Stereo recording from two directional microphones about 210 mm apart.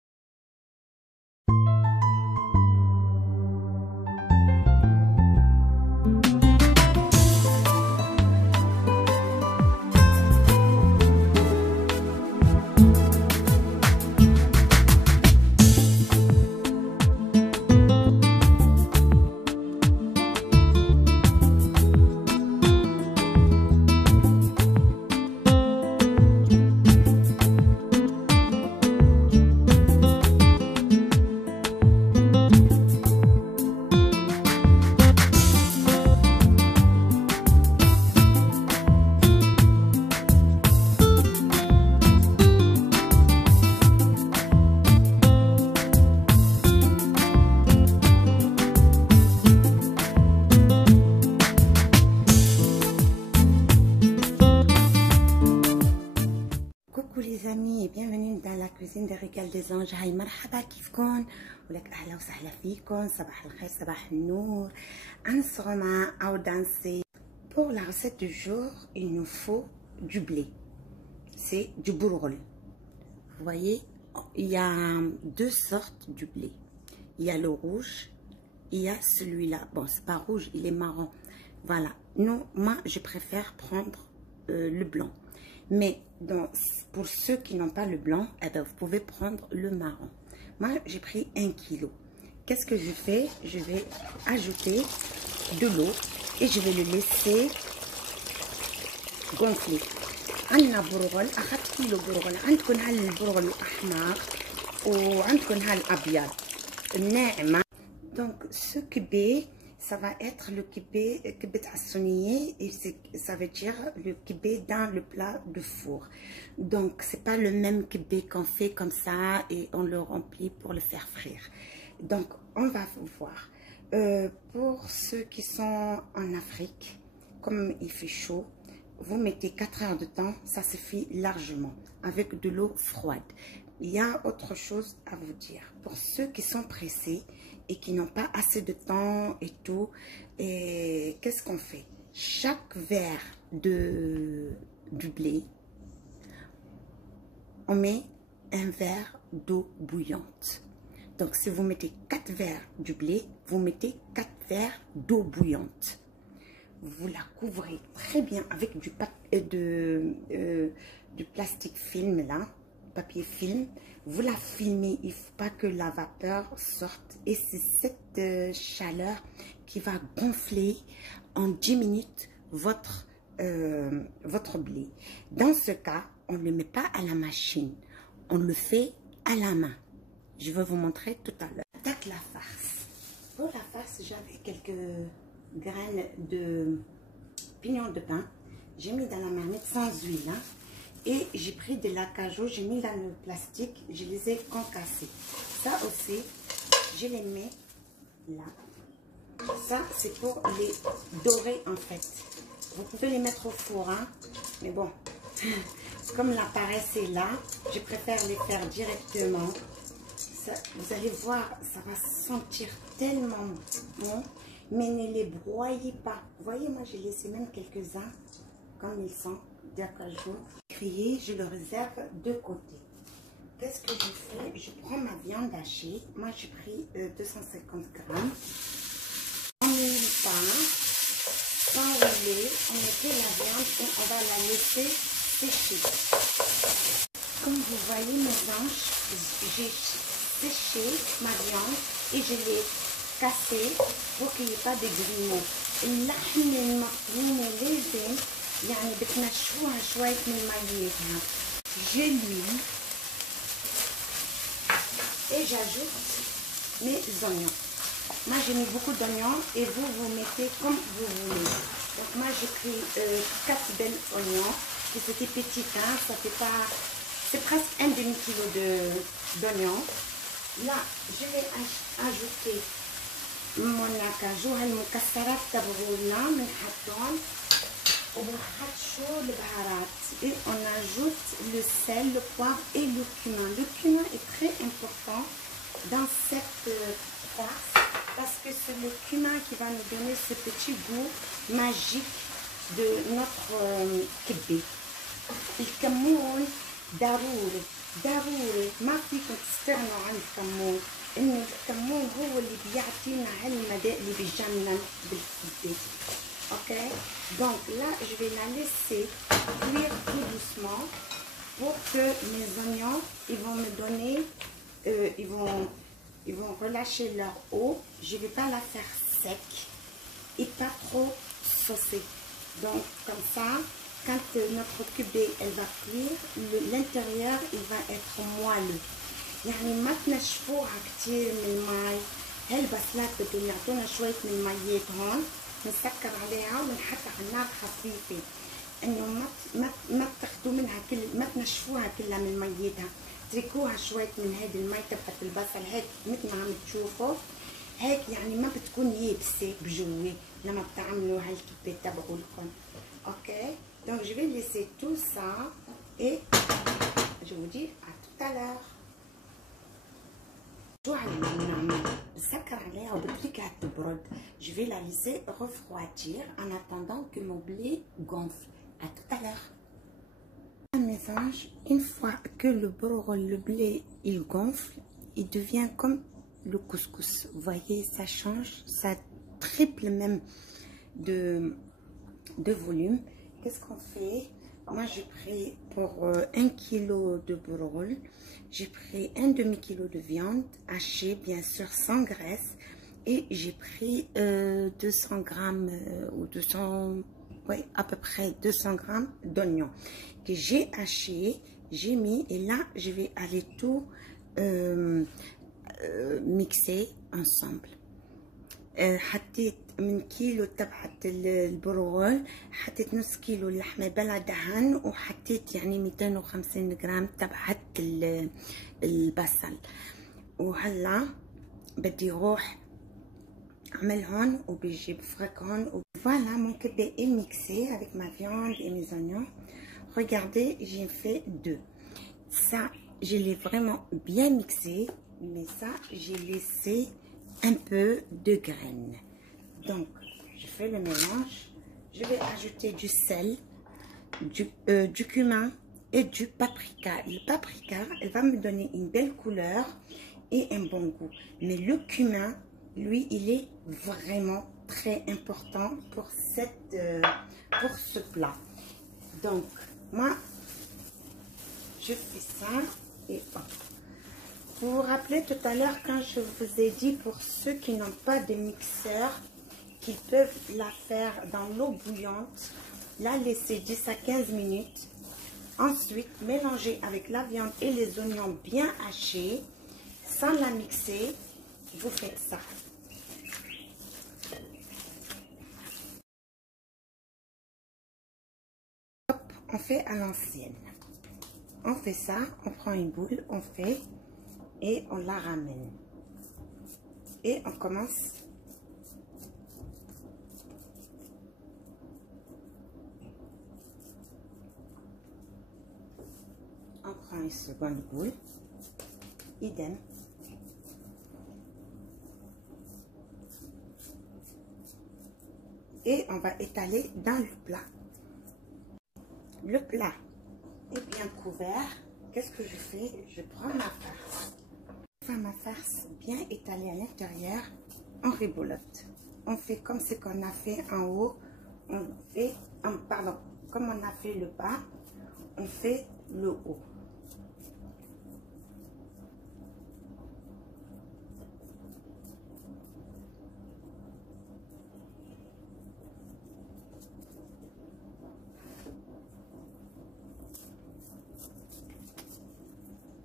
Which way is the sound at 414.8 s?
50° right (ahead or behind).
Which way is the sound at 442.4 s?
50° right (ahead or behind).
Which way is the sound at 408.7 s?
50° right (ahead or behind).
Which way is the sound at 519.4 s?
50° right (ahead or behind).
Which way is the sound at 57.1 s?
55° right (ahead or behind).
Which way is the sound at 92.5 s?
50° right (ahead or behind).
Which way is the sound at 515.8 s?
45° right (ahead or behind).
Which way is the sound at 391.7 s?
50° right (ahead or behind).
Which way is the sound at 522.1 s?
45° right (ahead or behind).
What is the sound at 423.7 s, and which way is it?
Speech, 50° right (ahead or behind).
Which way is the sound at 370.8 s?
50° right (ahead or behind).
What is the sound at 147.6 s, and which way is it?
Speech, 50° right (ahead or behind).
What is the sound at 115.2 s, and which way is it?
A woman's voice, 50° right (ahead or behind).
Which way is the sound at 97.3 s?
45° right (ahead or behind).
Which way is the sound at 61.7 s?
55° right (ahead or behind).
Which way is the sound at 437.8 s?
50° right (ahead or behind).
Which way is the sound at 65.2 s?
50° right (ahead or behind).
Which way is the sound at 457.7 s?
40° right (ahead or behind).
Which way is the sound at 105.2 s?
45° right (ahead or behind).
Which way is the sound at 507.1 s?
50° right (ahead or behind).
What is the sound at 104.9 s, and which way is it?
Speech, 30° right (ahead or behind).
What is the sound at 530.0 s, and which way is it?
Speech, 50° right (ahead or behind).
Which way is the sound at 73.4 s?
50° right (ahead or behind).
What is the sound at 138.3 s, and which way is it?
Speech, 50° right (ahead or behind).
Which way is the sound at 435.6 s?
40° right (ahead or behind).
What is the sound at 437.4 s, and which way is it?
Speech, 50° right (ahead or behind).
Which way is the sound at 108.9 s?
50° right (ahead or behind).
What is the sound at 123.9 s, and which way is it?
Speech, 50° right (ahead or behind).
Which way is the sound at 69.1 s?
50° right (ahead or behind).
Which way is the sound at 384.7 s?
50° right (ahead or behind).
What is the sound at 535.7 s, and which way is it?
Speech, 45° right (ahead or behind).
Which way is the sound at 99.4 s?
50° right (ahead or behind).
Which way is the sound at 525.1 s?
50° right (ahead or behind).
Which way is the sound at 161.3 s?
50° right (ahead or behind).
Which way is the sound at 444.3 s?
55° right (ahead or behind).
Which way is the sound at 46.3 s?
Centre (ahead or behind).